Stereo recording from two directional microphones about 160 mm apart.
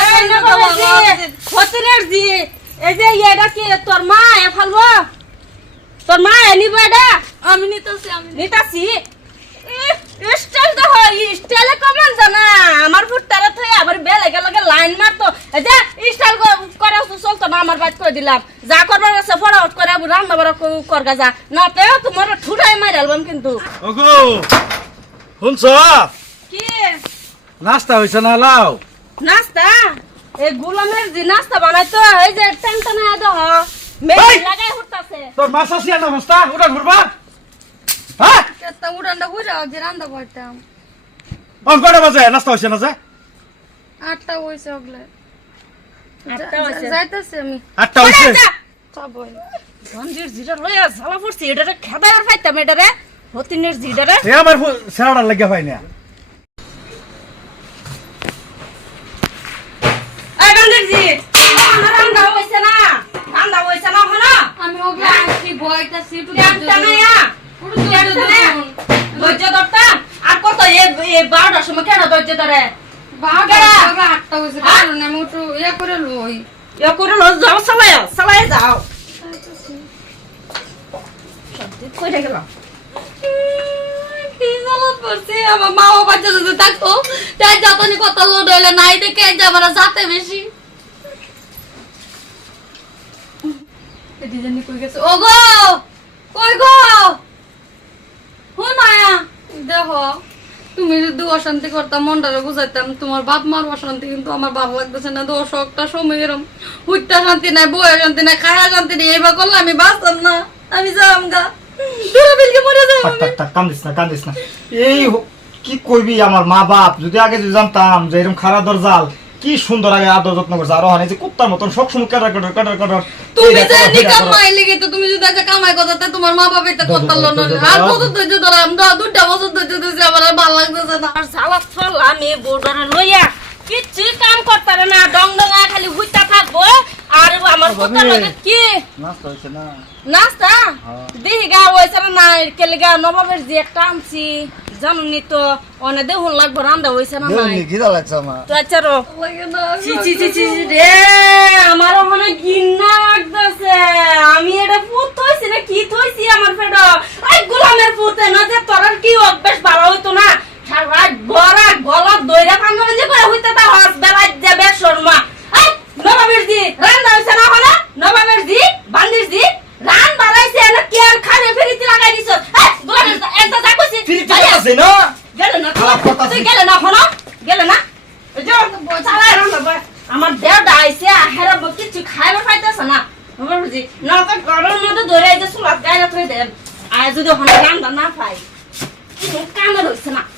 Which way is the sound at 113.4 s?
10° right (ahead or behind).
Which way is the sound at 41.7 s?
15° right (ahead or behind).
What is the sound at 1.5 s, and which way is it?
A woman's voice, 5° left (ahead or behind).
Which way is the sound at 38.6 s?
5° left (ahead or behind).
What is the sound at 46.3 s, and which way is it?
A woman's voice, 10° left (ahead or behind).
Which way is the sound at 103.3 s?
20° right (ahead or behind).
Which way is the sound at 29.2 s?
90° left.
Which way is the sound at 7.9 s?
Centre (ahead or behind).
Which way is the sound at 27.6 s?
20° right (ahead or behind).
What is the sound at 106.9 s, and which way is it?
A woman's voice, centre (ahead or behind).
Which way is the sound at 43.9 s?
10° left (ahead or behind).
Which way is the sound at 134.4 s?
30° right (ahead or behind).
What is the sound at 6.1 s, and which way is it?
A woman's voice, centre (ahead or behind).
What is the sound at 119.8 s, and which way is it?
Speech, 5° right (ahead or behind).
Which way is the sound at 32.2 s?
10° left (ahead or behind).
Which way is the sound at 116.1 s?
10° right (ahead or behind).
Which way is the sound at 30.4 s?
5° left (ahead or behind).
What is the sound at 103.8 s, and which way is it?
A man's voice, 10° left (ahead or behind).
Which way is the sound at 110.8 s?
20° right (ahead or behind).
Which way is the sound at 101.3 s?
5° left (ahead or behind).